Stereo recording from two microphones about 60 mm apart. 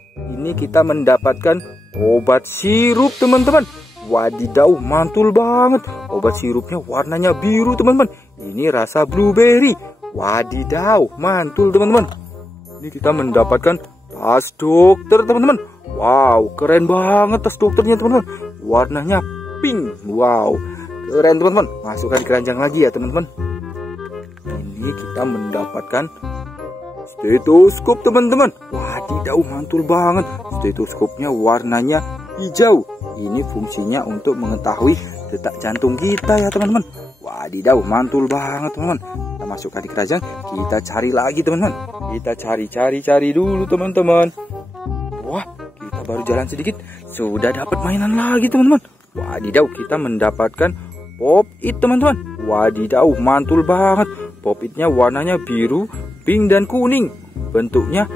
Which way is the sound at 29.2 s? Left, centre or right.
Left.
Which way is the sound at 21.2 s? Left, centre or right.
Left.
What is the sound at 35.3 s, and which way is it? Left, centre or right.
Music, left.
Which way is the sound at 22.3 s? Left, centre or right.
Left.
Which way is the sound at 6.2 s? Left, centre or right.
Left.